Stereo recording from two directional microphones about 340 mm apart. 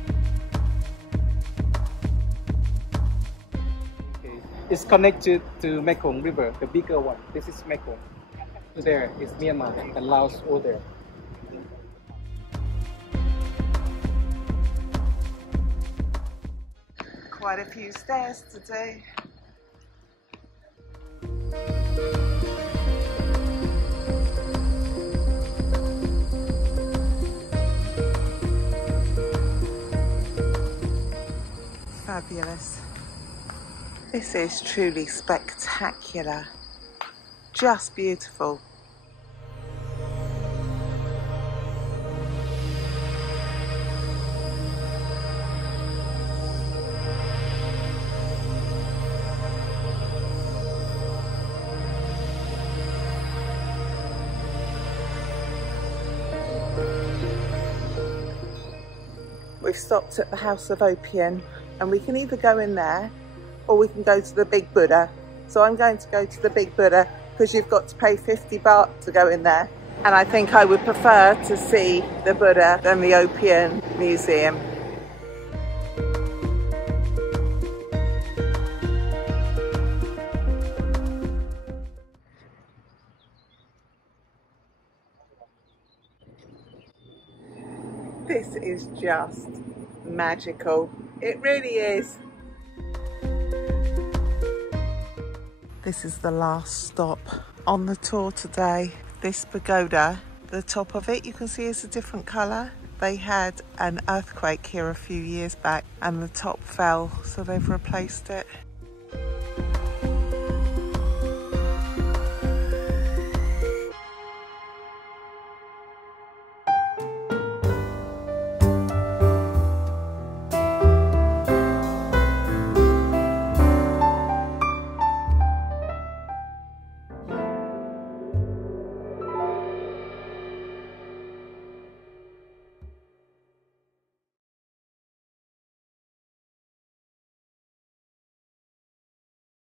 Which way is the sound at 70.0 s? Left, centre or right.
Centre.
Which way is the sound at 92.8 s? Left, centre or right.
Centre.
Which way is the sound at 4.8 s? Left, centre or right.
Left.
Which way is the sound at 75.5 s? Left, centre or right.
Centre.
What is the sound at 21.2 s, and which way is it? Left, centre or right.
Music, centre.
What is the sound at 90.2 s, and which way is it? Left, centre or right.
Speech, centre.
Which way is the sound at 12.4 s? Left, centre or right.
Centre.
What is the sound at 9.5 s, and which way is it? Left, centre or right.
Speech, left.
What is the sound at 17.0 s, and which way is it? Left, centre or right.
A woman's voice, centre.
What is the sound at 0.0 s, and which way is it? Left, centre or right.
Music, centre.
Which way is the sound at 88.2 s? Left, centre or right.
Centre.